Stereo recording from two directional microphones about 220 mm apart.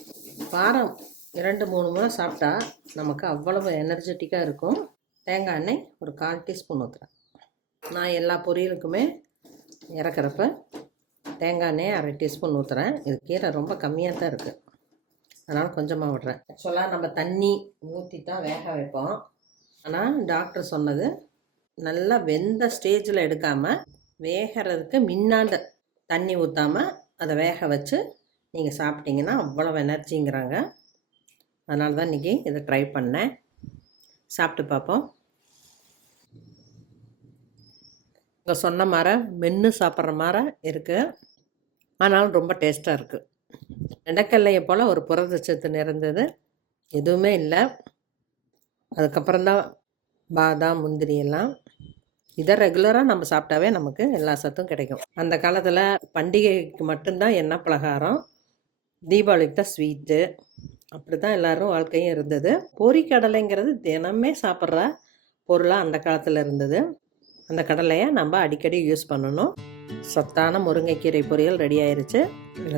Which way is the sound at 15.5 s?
45° right (ahead or behind).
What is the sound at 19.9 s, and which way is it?
Speech, 45° right (ahead or behind).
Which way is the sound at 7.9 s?
50° right (ahead or behind).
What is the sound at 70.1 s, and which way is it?
Speech, 40° right (ahead or behind).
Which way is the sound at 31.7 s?
45° right (ahead or behind).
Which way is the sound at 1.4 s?
50° right (ahead or behind).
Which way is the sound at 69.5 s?
Centre (ahead or behind).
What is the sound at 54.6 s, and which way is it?
Speech, 45° right (ahead or behind).